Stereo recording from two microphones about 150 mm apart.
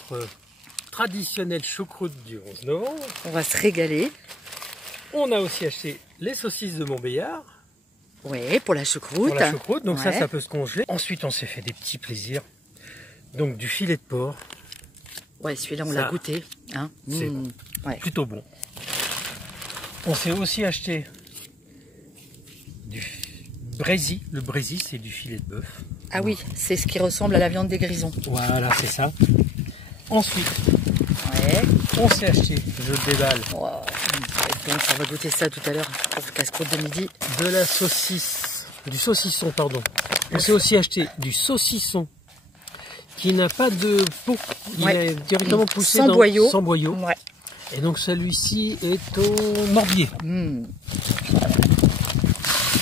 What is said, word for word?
notre traditionnelle choucroute du onze novembre. On va se régaler. On a aussi acheté les saucisses de Montbéliard. Oui, pour la choucroute. Pour la choucroute, donc ouais. ça, ça peut se congeler. Ensuite, on s'est fait des petits plaisirs. Donc du filet de porc. Ouais, celui-là, on l'a goûté. Hein c'est mmh. ouais. plutôt bon. On s'est aussi acheté du brésil. Le brésil, c'est du filet de bœuf. Ah oui, c'est ce qui ressemble à la viande des grisons. Voilà, c'est ça. Ensuite, ouais. on s'est acheté, je le déballe. Wow. Donc, on va goûter ça tout à l'heure pour le casse-croûte de midi. De la saucisse, du saucisson, pardon. On s'est aussi acheté du saucisson qui n'a pas de peau. Il ouais. est directement poussé sans dans, boyau. Sans boyau. Ouais. Et donc celui-ci est au morbier. Mmh.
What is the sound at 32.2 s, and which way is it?
Speech, 15° left (ahead or behind).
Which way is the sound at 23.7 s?
10° left (ahead or behind).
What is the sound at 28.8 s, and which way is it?
Speech, 50° left (ahead or behind).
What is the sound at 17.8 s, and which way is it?
Speech, 5° left (ahead or behind).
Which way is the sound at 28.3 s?
35° left (ahead or behind).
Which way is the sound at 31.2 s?
10° left (ahead or behind).